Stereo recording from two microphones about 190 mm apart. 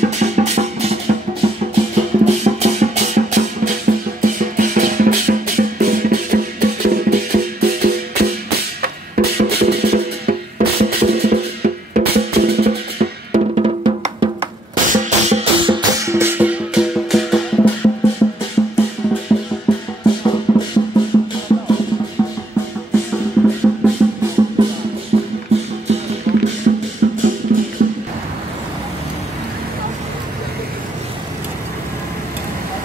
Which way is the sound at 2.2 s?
35° right (ahead or behind).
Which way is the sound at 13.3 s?
35° right (ahead or behind).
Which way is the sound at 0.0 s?
35° right (ahead or behind).